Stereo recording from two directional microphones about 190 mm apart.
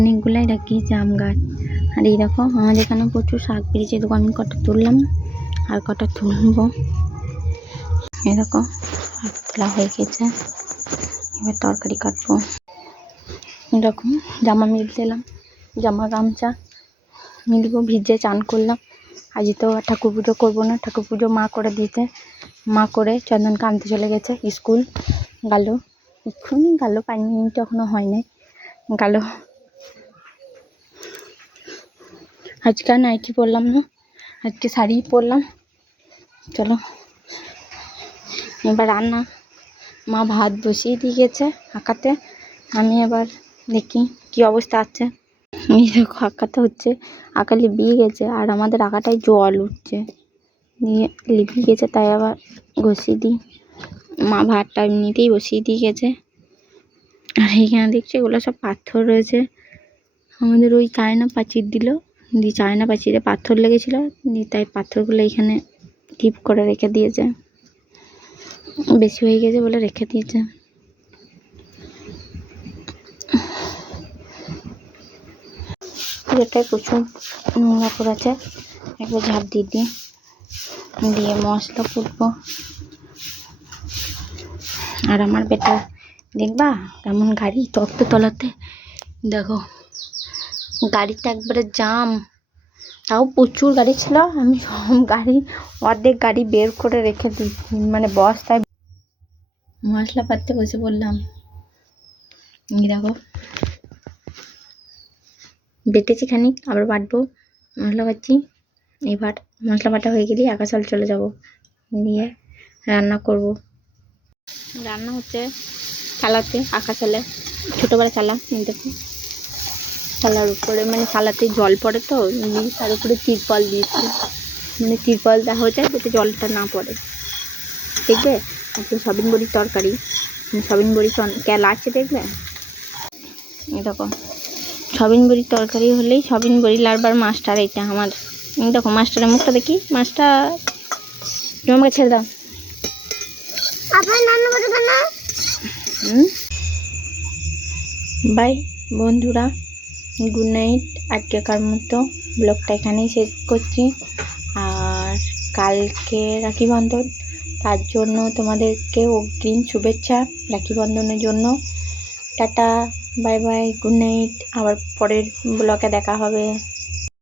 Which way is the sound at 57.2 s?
Centre (ahead or behind).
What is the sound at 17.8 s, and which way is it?
Speech, 10° left (ahead or behind).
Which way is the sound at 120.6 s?
5° right (ahead or behind).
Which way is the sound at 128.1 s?
10° left (ahead or behind).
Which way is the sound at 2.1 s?
15° left (ahead or behind).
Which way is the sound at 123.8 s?
15° right (ahead or behind).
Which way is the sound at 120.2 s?
20° right (ahead or behind).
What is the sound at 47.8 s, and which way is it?
Speech, 15° left (ahead or behind).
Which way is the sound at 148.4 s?
15° left (ahead or behind).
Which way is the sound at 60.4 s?
25° left (ahead or behind).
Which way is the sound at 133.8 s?
10° left (ahead or behind).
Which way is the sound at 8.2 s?
Centre (ahead or behind).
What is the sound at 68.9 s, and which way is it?
Speech, 20° left (ahead or behind).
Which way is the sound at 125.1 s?
15° left (ahead or behind).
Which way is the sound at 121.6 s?
10° left (ahead or behind).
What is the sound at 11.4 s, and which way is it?
Speech, centre (ahead or behind).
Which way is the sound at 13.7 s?
10° left (ahead or behind).